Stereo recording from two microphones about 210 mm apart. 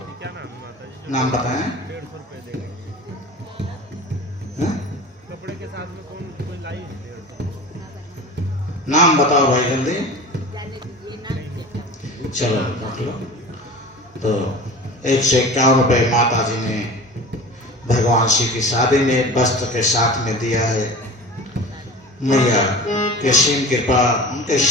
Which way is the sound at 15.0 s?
35° left (ahead or behind).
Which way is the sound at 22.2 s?
35° left (ahead or behind).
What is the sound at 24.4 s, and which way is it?
A man's voice, 35° left (ahead or behind).